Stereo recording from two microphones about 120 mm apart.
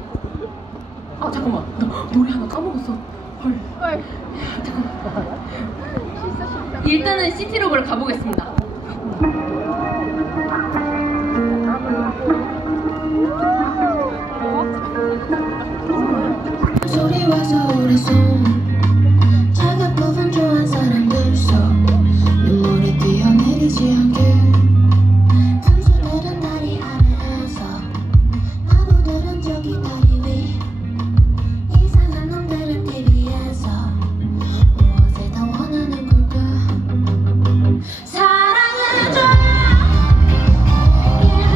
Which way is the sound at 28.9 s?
20° right (ahead or behind).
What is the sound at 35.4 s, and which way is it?
Music, 20° right (ahead or behind).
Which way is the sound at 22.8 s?
20° right (ahead or behind).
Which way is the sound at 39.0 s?
15° right (ahead or behind).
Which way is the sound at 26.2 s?
15° right (ahead or behind).